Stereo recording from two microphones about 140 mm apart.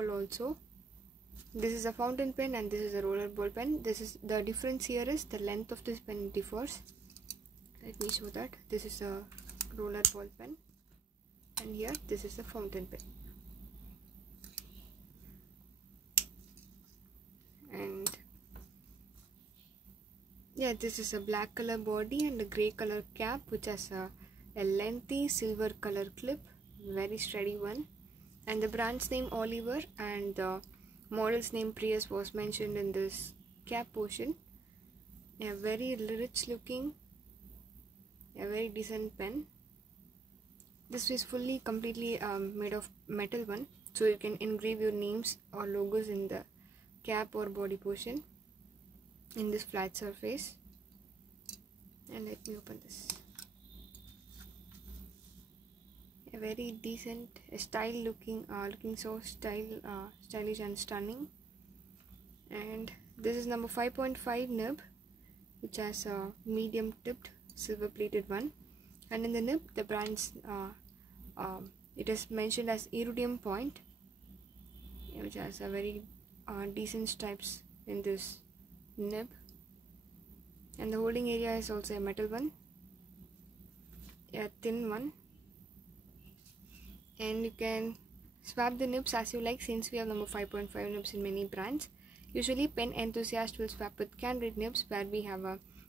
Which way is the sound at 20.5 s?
20° right (ahead or behind).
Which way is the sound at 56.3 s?
15° right (ahead or behind).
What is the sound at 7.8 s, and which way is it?
Speech, 20° right (ahead or behind).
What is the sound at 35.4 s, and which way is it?
A woman's voice, 15° right (ahead or behind).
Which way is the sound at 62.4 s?
15° right (ahead or behind).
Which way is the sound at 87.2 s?
10° right (ahead or behind).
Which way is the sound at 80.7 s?
15° right (ahead or behind).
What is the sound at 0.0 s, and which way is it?
Speech, 20° right (ahead or behind).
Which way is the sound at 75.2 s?
15° right (ahead or behind).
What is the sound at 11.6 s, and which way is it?
Speech, 20° right (ahead or behind).